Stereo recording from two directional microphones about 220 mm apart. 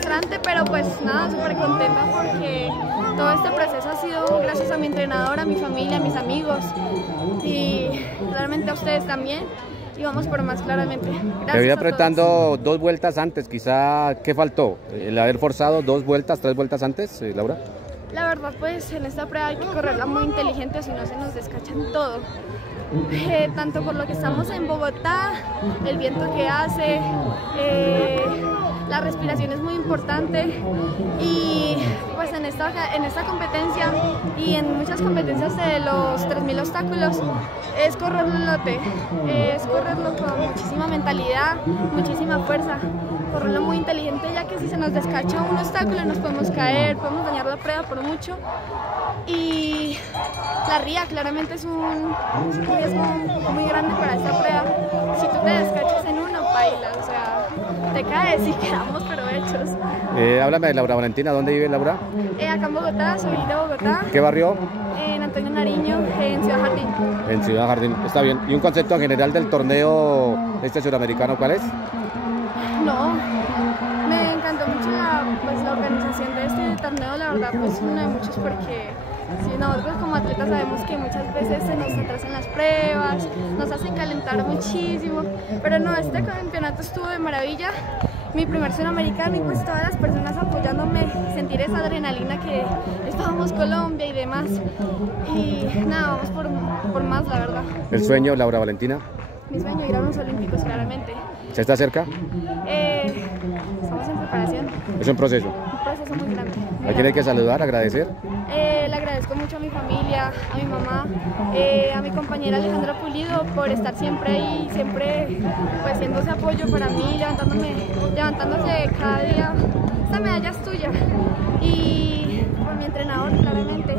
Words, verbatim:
Pero pues nada, súper contenta porque todo este proceso ha sido gracias a mi entrenador, a mi familia, a mis amigos y realmente a ustedes también. Y vamos por más, claramente. Gracias. Te voy apretando dos vueltas antes, quizá, ¿qué faltó? ¿El haber forzado dos vueltas, tres vueltas antes, eh, Laura? La verdad, pues en esta prueba hay que correrla muy inteligente, si no se nos descachan todo. Eh, tanto por lo que estamos en Bogotá, el viento que hace, eh, la respiración es muy importante y pues en esta, en esta competencia y en muchas competencias de los tres mil obstáculos es correrlo en lote, es correrlo con muchísima mentalidad, muchísima fuerza, correrlo muy inteligente, ya que si se nos descacha un obstáculo nos podemos caer, podemos dañar la prueba por mucho. Y la ría claramente es un riesgo muy grande para esta prueba. Si tú te descachas en una, baila, o sea, te caes y quedamos pero hechos. Eh, háblame de Laura Valentina, ¿dónde vive Laura? Eh, acá en Bogotá, soy de Bogotá. ¿Qué barrio? En Antonio Nariño, en Ciudad Jardín. En Ciudad Jardín, está bien. ¿Y un concepto general del torneo este suramericano cuál es? No, me encantó mucho la, pues, la organización de este torneo, la verdad, pues uno de muchos porque sí, nosotros como atletas sabemos que muchas veces se nos atrasan las pruebas, nos hacen calentar muchísimo, pero no, este campeonato estuvo de maravilla, mi primer suramericano y pues todas las personas apoyándome, sentir esa adrenalina que estábamos Colombia y demás, y nada, vamos por, por más, la verdad. ¿El sueño, Laura Valentina? Mi sueño, ir a los Olímpicos, claramente. ¿Se está cerca? Eh, estamos en preparación. Es un proceso. Un proceso muy grande. Muy ¿A quién hay que saludar, agradecer? Eh, le agradezco mucho a mi familia, a mi mamá, eh, a mi compañera Alejandra Pulido por estar siempre ahí, siempre pues siendo ese apoyo para mí, levantándome, levantándose cada día. Esta medalla es tuya. Y por mi entrenador, claramente.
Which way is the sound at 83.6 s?
5° left (ahead or behind).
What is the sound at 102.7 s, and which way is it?
Music, 5° left (ahead or behind).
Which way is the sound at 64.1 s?
15° right (ahead or behind).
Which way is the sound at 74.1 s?
15° left (ahead or behind).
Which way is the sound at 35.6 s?
Centre (ahead or behind).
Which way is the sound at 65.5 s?
10° left (ahead or behind).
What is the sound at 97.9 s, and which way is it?
Speech, 15° right (ahead or behind).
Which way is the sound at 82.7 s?
5° left (ahead or behind).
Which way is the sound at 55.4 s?
5° left (ahead or behind).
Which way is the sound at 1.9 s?
50° left (ahead or behind).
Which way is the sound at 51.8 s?
10° left (ahead or behind).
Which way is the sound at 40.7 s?
Centre (ahead or behind).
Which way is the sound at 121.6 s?
5° left (ahead or behind).